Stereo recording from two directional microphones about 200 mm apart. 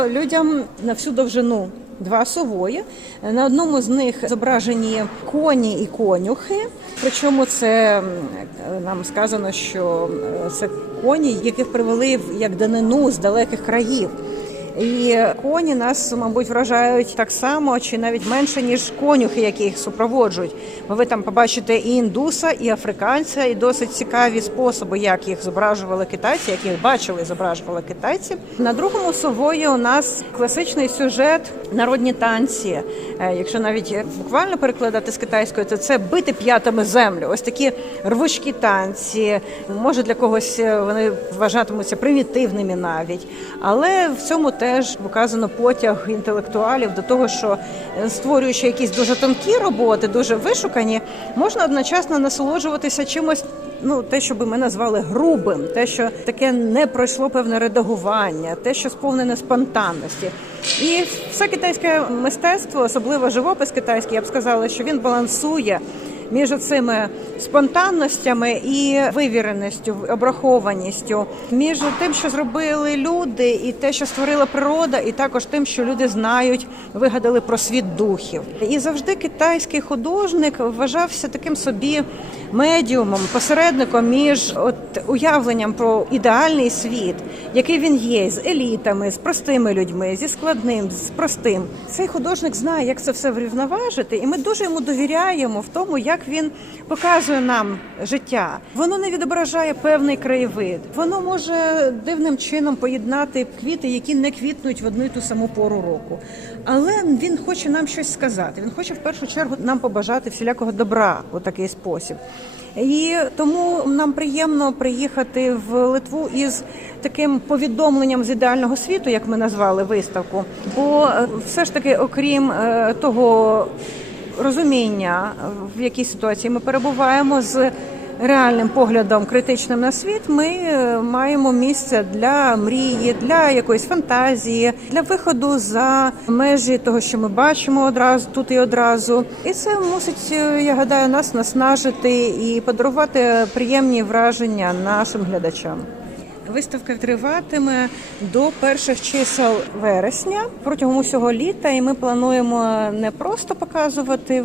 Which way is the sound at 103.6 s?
30° right (ahead or behind).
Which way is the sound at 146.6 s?
55° right (ahead or behind).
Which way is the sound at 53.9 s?
10° right (ahead or behind).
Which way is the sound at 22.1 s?
Centre (ahead or behind).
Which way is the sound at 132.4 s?
15° right (ahead or behind).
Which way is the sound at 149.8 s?
15° right (ahead or behind).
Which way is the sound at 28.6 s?
10° right (ahead or behind).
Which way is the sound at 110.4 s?
10° right (ahead or behind).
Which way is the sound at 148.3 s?
45° right (ahead or behind).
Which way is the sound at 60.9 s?
10° right (ahead or behind).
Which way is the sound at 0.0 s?
20° right (ahead or behind).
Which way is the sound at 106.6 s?
60° right (ahead or behind).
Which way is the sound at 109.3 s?
15° right (ahead or behind).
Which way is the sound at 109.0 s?
30° right (ahead or behind).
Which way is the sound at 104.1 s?
60° right (ahead or behind).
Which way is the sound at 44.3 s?
Centre (ahead or behind).